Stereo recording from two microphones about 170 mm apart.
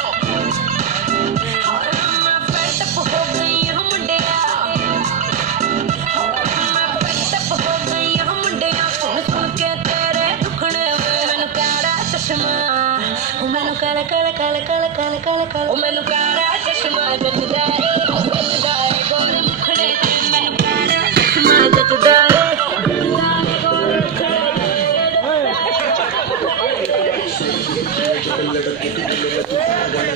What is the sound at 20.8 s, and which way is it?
Music, 65° right (ahead or behind).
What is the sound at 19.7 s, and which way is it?
Music, 50° right (ahead or behind).